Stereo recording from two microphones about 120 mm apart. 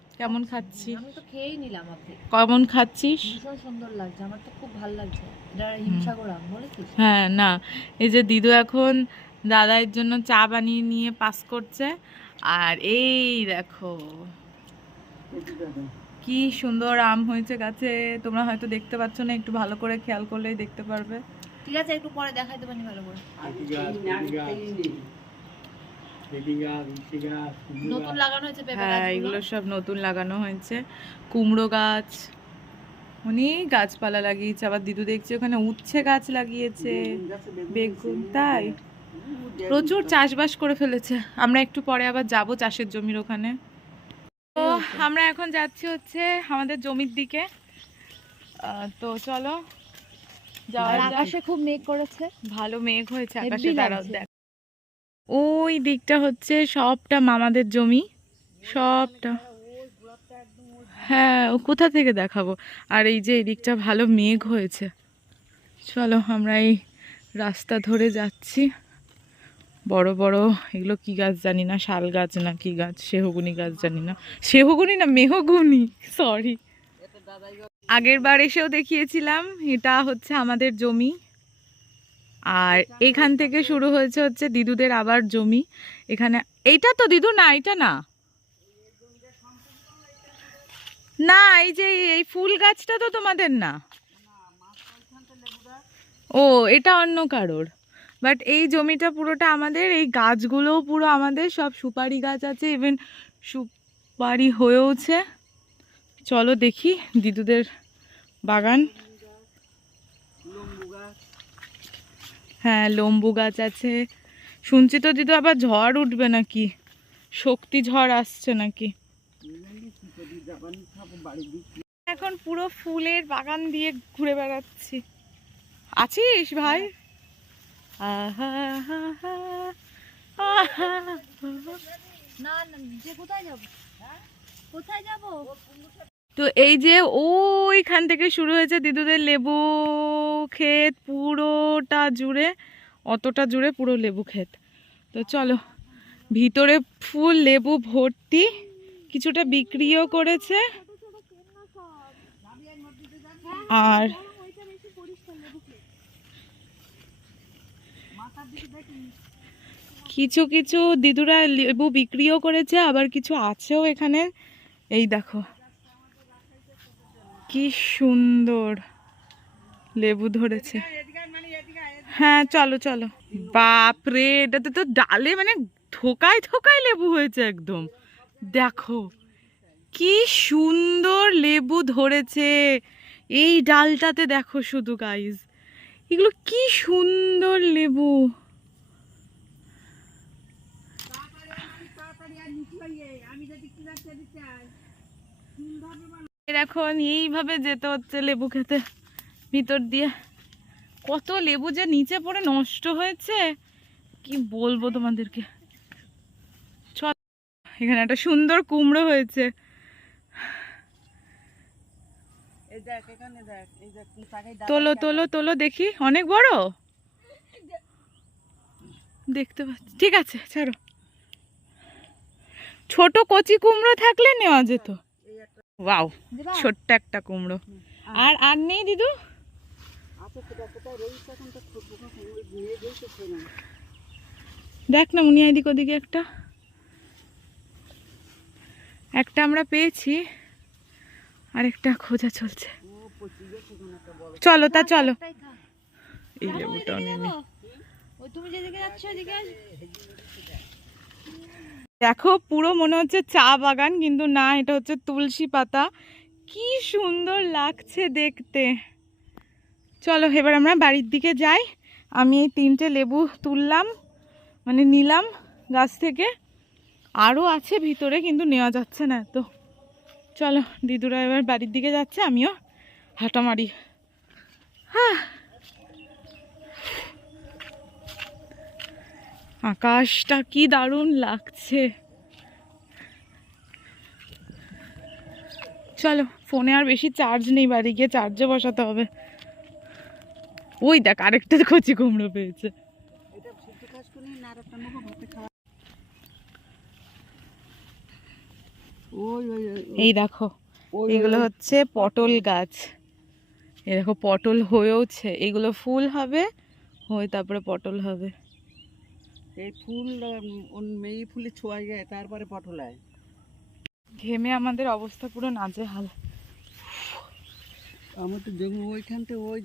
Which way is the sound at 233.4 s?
15° left (ahead or behind).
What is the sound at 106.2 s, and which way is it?
Speech, 55° left (ahead or behind).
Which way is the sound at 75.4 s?
25° left (ahead or behind).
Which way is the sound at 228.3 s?
60° left (ahead or behind).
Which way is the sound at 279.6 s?
20° left (ahead or behind).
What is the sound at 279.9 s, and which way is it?
A woman's voice, 35° left (ahead or behind).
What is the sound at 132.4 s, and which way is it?
Speech, 55° right (ahead or behind).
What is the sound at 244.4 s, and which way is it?
Speech, 20° left (ahead or behind).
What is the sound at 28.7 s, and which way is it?
A woman's voice, 10° right (ahead or behind).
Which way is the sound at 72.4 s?
25° left (ahead or behind).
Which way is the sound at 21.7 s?
15° left (ahead or behind).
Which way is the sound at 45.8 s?
15° left (ahead or behind).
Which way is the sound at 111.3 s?
5° left (ahead or behind).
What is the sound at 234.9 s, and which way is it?
Speech, 80° left.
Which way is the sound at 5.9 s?
20° left (ahead or behind).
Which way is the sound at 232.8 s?
Centre (ahead or behind).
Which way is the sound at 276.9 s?
40° left (ahead or behind).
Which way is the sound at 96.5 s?
35° left (ahead or behind).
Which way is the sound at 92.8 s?
50° left (ahead or behind).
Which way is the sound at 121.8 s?
10° left (ahead or behind).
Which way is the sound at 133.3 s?
35° right (ahead or behind).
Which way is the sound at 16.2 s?
10° right (ahead or behind).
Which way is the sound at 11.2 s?
10° left (ahead or behind).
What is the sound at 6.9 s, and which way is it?
Speech, 50° left (ahead or behind).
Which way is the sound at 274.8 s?
25° left (ahead or behind).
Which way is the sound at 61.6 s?
25° left (ahead or behind).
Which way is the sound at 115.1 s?
35° left (ahead or behind).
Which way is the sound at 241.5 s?
20° left (ahead or behind).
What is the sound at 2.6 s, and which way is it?
A woman's voice, 50° left (ahead or behind).